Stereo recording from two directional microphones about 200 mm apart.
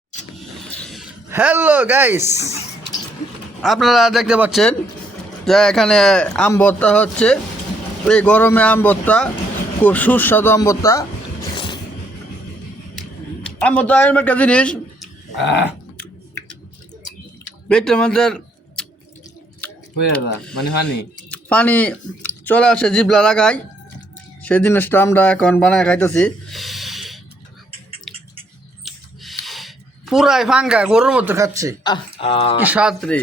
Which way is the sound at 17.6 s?
5° left (ahead or behind).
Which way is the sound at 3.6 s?
Centre (ahead or behind).